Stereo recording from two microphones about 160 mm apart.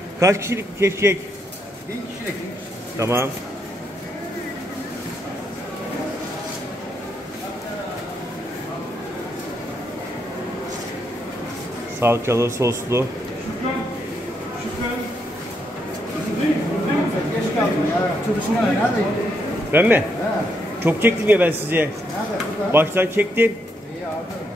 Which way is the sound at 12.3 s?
20° right (ahead or behind).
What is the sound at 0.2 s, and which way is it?
A man's voice, 15° right (ahead or behind).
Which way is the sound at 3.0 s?
15° right (ahead or behind).